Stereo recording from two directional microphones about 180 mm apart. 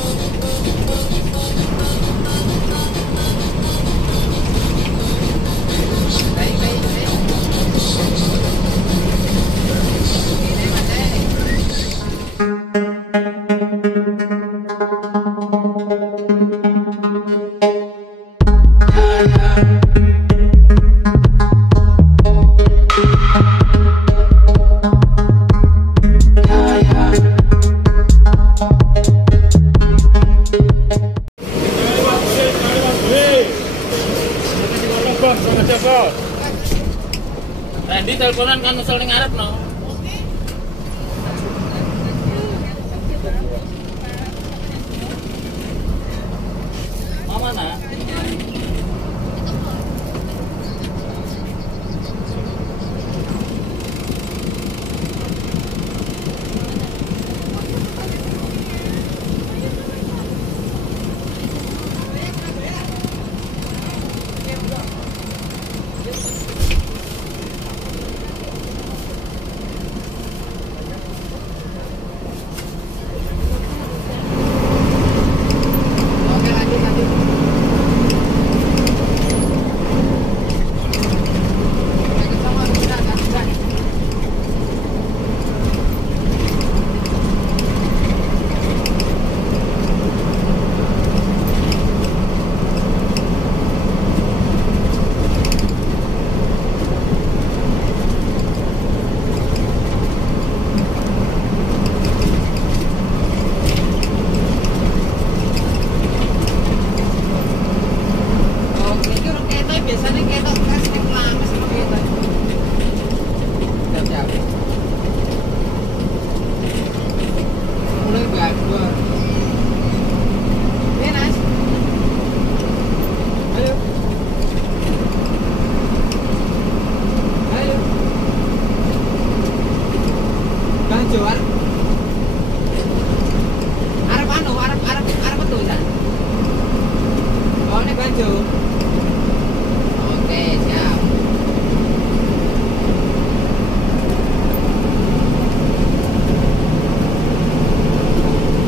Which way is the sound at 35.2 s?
50° right (ahead or behind).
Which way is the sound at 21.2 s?
Centre (ahead or behind).